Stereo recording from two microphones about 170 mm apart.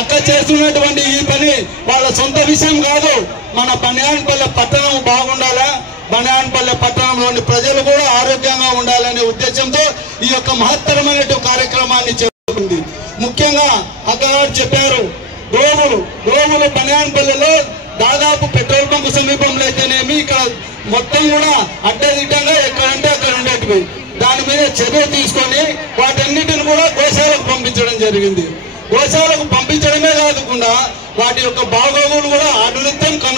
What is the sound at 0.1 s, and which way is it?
A man's voice, 55° right (ahead or behind).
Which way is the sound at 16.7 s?
55° right (ahead or behind).